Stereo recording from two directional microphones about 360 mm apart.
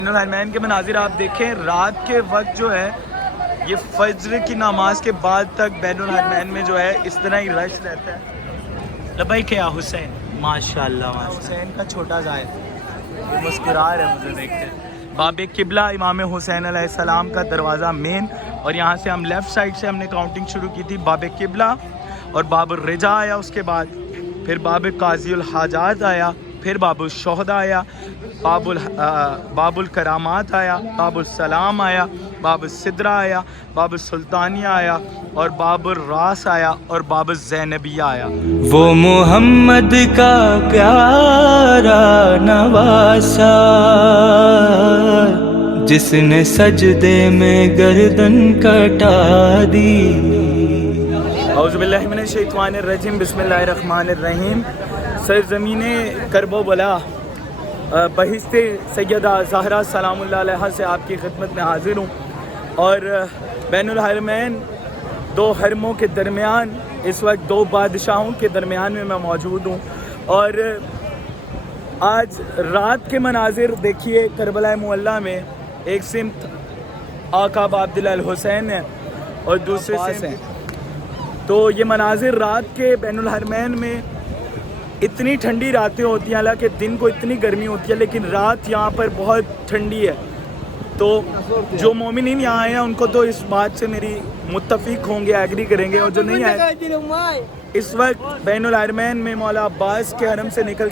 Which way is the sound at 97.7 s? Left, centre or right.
Centre.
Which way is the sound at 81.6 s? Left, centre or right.
Centre.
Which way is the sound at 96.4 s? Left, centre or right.
Left.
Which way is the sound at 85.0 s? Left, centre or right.
Centre.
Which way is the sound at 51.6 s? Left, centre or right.
Centre.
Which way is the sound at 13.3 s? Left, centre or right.
Right.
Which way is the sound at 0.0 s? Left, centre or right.
Centre.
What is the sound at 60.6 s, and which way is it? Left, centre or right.
Speech, centre.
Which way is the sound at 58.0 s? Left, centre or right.
Centre.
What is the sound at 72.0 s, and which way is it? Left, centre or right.
Speech, centre.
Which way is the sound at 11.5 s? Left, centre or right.
Centre.